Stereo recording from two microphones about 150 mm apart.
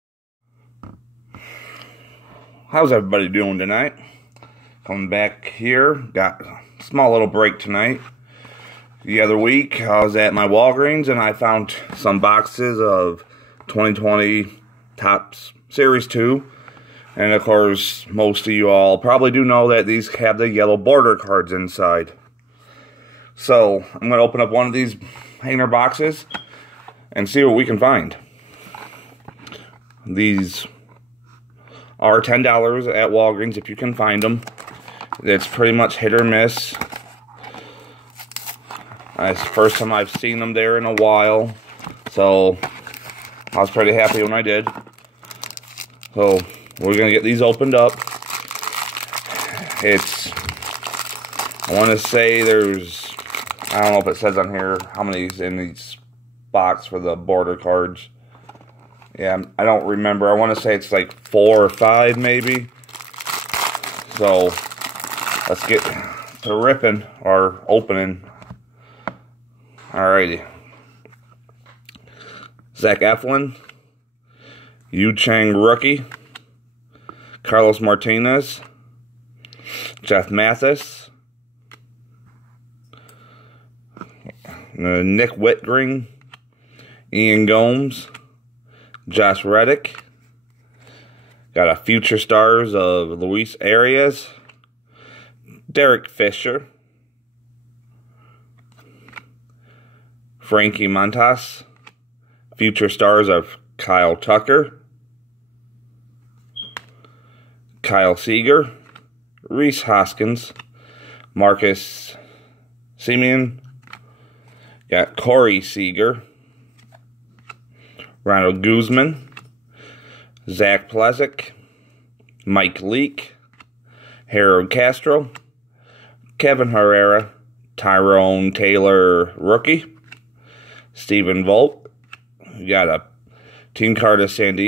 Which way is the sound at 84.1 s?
40° left (ahead or behind).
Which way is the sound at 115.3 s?
40° left (ahead or behind).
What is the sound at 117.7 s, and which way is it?
Speech, 40° left (ahead or behind).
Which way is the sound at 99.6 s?
40° left (ahead or behind).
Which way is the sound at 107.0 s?
40° left (ahead or behind).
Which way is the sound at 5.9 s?
25° left (ahead or behind).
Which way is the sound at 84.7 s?
30° left (ahead or behind).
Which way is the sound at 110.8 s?
40° left (ahead or behind).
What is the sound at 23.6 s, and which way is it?
Speech, 25° left (ahead or behind).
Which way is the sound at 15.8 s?
30° left (ahead or behind).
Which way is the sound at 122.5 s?
35° left (ahead or behind).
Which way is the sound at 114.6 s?
40° left (ahead or behind).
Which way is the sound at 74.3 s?
40° left (ahead or behind).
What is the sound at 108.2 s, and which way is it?
Speech, 40° left (ahead or behind).